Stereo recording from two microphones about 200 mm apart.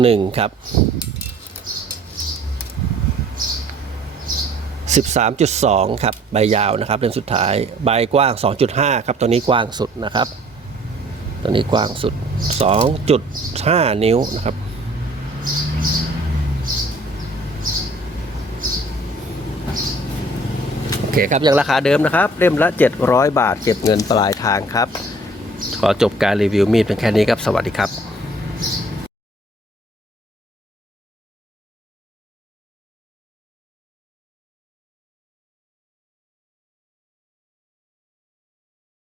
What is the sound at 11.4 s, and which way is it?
Speech, 25° right (ahead or behind).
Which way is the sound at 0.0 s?
30° right (ahead or behind).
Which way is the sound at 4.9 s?
35° right (ahead or behind).